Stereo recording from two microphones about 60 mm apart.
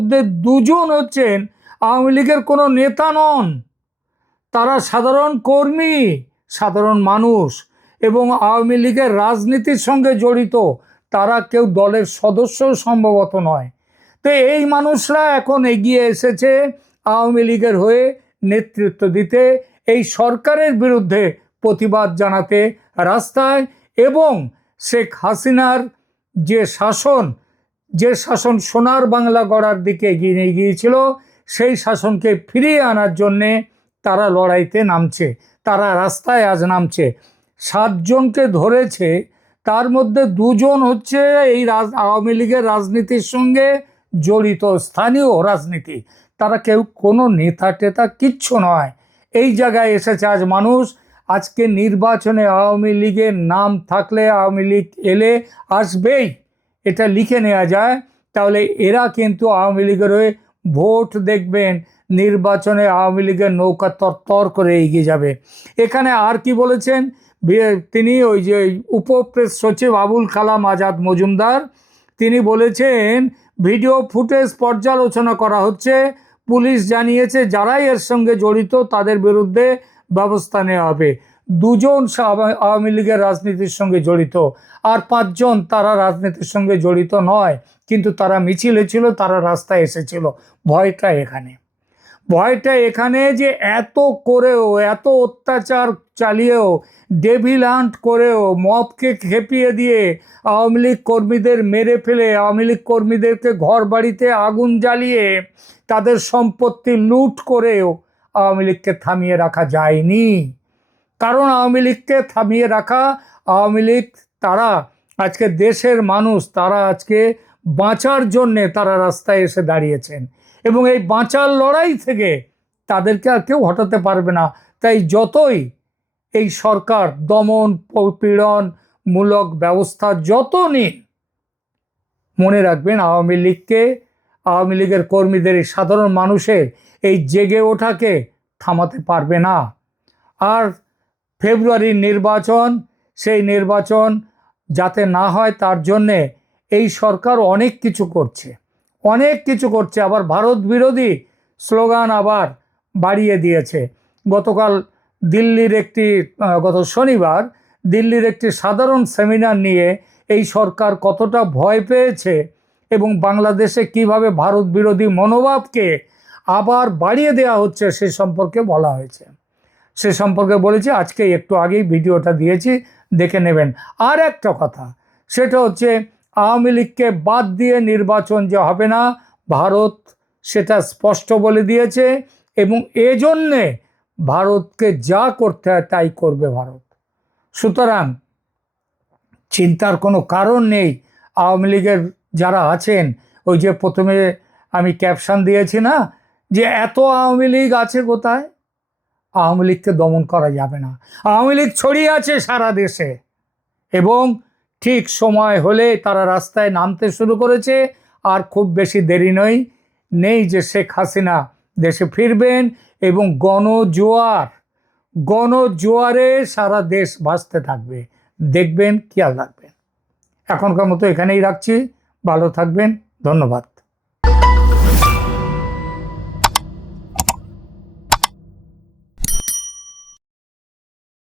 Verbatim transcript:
দুজন হচ্ছেন আওয়ামী লীগের কোনো নেতা নন, তারা সাধারণ কর্মী, সাধারণ মানুষ এবং আওয়ামী লীগের রাজনীতির সঙ্গে জড়িত। তারা কেউ দলের সদস্য সম্ভবত নয়। তো এই মানুষরা এখন এগিয়ে এসেছে আওয়ামী লীগের হয়ে নেতৃত্ব দিতে, এই সরকারের বিরুদ্ধে প্রতিবাদ জানাতে রাস্তায়, এবং শেখ হাসিনার যে শাসন যে শাসন সোনার বাংলা গড়ার দিকে এগিয়ে নিয়ে গিয়েছিল, সেই শাসনকে ফিরিয়ে আনার জন্যে তারা লড়াইতে নামছে, তারা রাস্তায় আজ নামছে। সাতজনকে ধরেছে, তার মধ্যে দুজন হচ্ছে এই রাজ আওয়ামী লীগের রাজনীতির সঙ্গে জড়িত, স্থানীয় রাজনীতি। তারা কেউ কোনো নেতা টেতা কিচ্ছু নয়। এই জায়গায় এসেছে আজ মানুষ। আজকে নির্বাচনে আওয়ামী লীগের নাম থাকলে, আওয়ামী লীগ এলে আসবেই, এটা লিখে নেওয়া যায়। তাহলে এরা কিন্তু আওয়ামী লীগের হয়ে ভোট দেখবেন, নির্বাচনে আওয়ামী লীগের নৌকা তরতর করে এগিয়ে যাবে। এখানে আর কি বলেছেন তিনি, ওই যে উপপ্রেস সচিব আবুল কালাম আজাদ মজুমদার, তিনি বলেছেন ভিডিও ফুটেজ পর্যালোচনা করা হচ্ছে, পুলিশ জানিয়েছে যারাই এর সঙ্গে জড়িত তাদের বিরুদ্ধে ব্যবস্থা নেওয়া হবে। দুজন আওয়ামী লীগের রাজনীতির সঙ্গে জড়িত, আর পাঁচজন তারা রাজনীতির সঙ্গে জড়িত নয়, কিন্তু তারা মিছিলে ছিল, তারা রাস্তায় এসেছিল। ভয়টা এখানে ভয়টা এখানে যে এত করেও, এত অত্যাচার চালিয়েও, ডেভিল হান্ট করেও, মবকে খেপিয়ে দিয়ে, আওয়ামী লীগ কর্মীদের মেরে ফেলে, আওয়ামী লীগ কর্মীদেরকে ঘর বাড়িতে আগুন জ্বালিয়ে তাদের সম্পত্তি লুট করেও আওয়ামী লীগকে থামিয়ে রাখা যায়নি। কারণ আওয়ামী লীগকে থামিয়ে রাখা, আওয়ামী লীগ তারা আজকে দেশের মানুষ, তারা আজকে বাঁচার জন্যে তারা রাস্তায় এসে দাঁড়িয়েছেন, এবং এই বাঁচার লড়াই থেকে তাদেরকে আর কেউ হটাতে পারবে না। তাই যতই এই সরকার দমন পীড়নমূলক ব্যবস্থা যত নিন, মনে রাখবেন আওয়ামী লীগকে, আওয়ামী লীগের কর্মীদের, এই সাধারণ মানুষের এই জেগে ওঠাকে থামাতে পারবে না। আর ফেব্রুয়ারির নির্বাচন, সেই নির্বাচন যাতে না হয় তার জন্যে এই সরকার অনেক কিছু করছে, অনেক কিছু করছে। আবার ভারত বিরোধী স্লোগান আবার বাড়িয়ে দিয়েছে। গতকাল দিল্লির একটি গত শনিবার দিল্লির একটি সাধারণ সেমিনার নিয়ে এই সরকার কতটা ভয় পেয়েছে এবং বাংলাদেশে কিভাবে ভারত বিরোধী মনোভাবকে আবার বাড়িয়ে দেওয়া হচ্ছে সে সম্পর্কে বলা হয়েছে। সে সম্পর্কে বলেছি, আজকে একটু আগেই ভিডিওটা দিয়েছি, দেখে নেবেন। আর একটা কথা, সেটা হচ্ছে আওয়ামী লীগকে বাদ দিয়ে নির্বাচন যে হবে না, ভারত সেটা স্পষ্ট বলে দিয়েছে, এবং এজন্যে ভারতকে যা করতে হয় তাই করবে ভারত। সুতরাং চিন্তার কোনো কারণ নেই। আওয়ামী লীগের যারা আছেন, ওই যে প্রথমে আমি ক্যাপশন দিয়েছি না, যে এত আওয়ামী লীগ আছে কোথায়, আওয়ামী লীগকে দমন করা যাবে না। আওয়ামী লীগ ছড়িয়ে আছে সারা দেশে, এবং ঠিক সময় হলে তারা রাস্তায় নামতে শুরু করেছে। আর খুব বেশি দেরি নয় নেই যে শেখ হাসিনা দেশে ফিরবেন, এবং গণজোয়ার গণজোয়ারে সারা দেশ ভাসতে থাকবে। দেখবেন, খেয়াল রাখবেন। এখনকার মতো এখানেই রাখছি। ভালো থাকবেন, ধন্যবাদ।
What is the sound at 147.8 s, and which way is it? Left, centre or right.
A man's voice, right.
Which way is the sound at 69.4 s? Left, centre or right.
Right.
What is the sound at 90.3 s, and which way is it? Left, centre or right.
Speech, right.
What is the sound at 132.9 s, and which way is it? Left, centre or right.
Speech, right.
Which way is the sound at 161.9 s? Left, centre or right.
Right.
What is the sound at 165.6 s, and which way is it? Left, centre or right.
Speech, right.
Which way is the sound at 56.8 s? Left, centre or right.
Right.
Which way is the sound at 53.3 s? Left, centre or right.
Right.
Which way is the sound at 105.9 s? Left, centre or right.
Right.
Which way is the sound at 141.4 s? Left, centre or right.
Right.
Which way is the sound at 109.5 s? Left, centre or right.
Right.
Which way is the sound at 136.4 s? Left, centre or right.
Right.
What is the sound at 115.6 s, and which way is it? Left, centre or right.
Speech, right.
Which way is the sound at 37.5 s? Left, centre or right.
Right.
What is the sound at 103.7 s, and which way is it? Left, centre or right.
Speech, right.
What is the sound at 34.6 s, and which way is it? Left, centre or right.
Speech, right.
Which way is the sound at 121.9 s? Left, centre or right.
Right.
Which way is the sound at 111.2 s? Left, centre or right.
Right.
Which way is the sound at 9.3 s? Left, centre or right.
Right.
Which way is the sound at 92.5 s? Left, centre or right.
Right.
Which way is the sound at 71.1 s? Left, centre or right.
Right.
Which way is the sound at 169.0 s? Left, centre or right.
Right.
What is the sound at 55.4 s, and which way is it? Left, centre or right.
Speech, right.